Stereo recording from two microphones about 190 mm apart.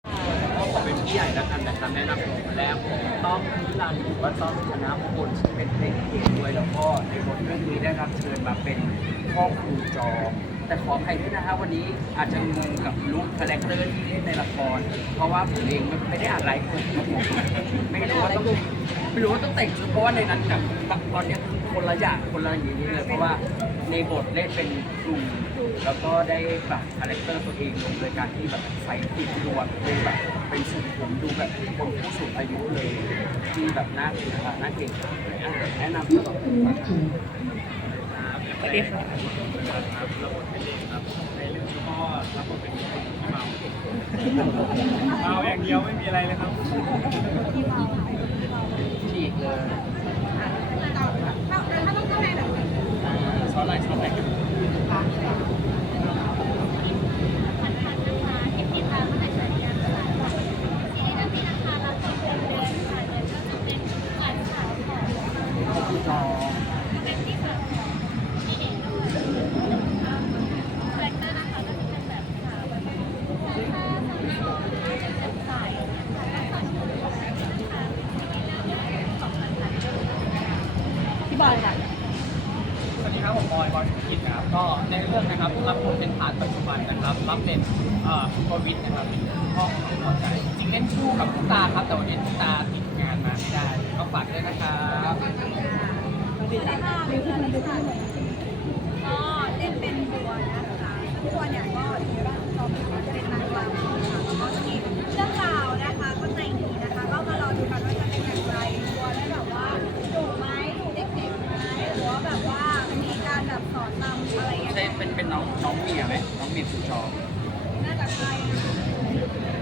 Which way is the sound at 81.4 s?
40° left (ahead or behind).